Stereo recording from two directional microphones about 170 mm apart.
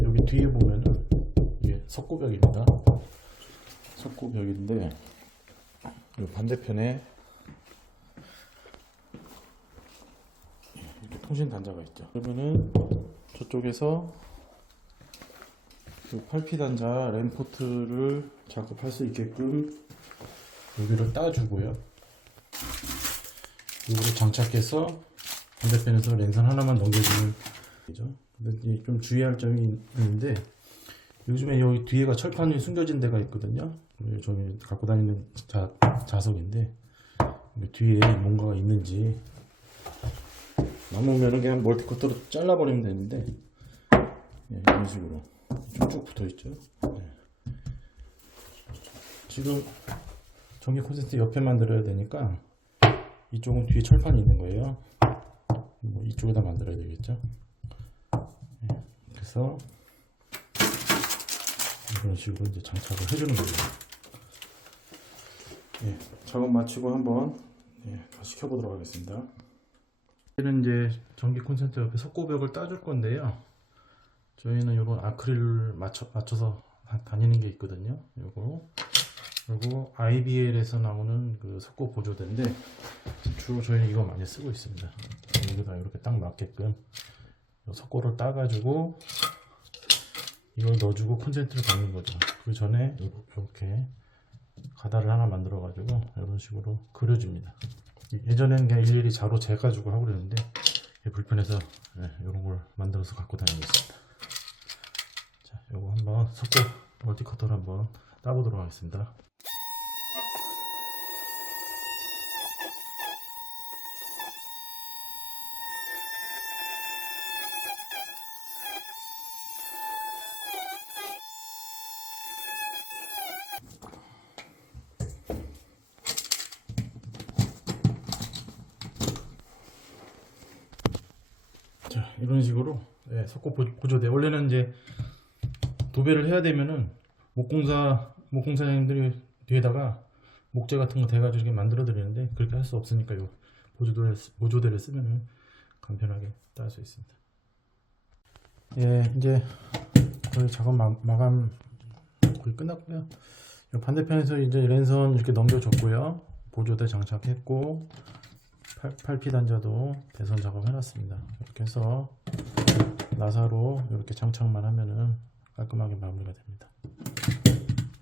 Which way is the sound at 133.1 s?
30° right (ahead or behind).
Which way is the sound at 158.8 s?
15° right (ahead or behind).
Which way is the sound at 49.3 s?
30° right (ahead or behind).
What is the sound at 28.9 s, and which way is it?
Speech, 25° right (ahead or behind).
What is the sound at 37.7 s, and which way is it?
Speech, 30° right (ahead or behind).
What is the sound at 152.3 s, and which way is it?
Speech, 20° right (ahead or behind).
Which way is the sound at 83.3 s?
20° right (ahead or behind).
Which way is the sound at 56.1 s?
30° right (ahead or behind).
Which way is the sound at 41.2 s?
25° right (ahead or behind).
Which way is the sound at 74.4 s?
25° right (ahead or behind).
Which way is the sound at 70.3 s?
20° right (ahead or behind).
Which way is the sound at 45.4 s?
30° right (ahead or behind).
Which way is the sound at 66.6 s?
15° right (ahead or behind).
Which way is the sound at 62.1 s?
25° right (ahead or behind).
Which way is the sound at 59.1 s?
20° right (ahead or behind).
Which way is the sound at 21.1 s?
25° right (ahead or behind).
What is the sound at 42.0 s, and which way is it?
Speech, 25° right (ahead or behind).